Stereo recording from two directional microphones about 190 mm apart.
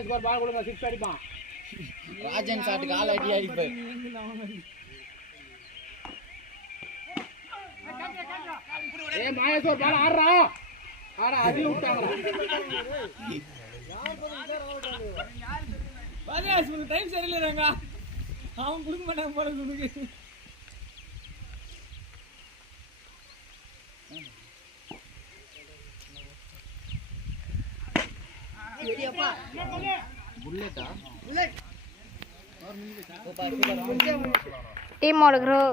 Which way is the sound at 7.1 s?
10° right (ahead or behind).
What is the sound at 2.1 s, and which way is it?
Speech, 45° right (ahead or behind).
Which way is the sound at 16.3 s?
35° right (ahead or behind).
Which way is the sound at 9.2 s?
45° left (ahead or behind).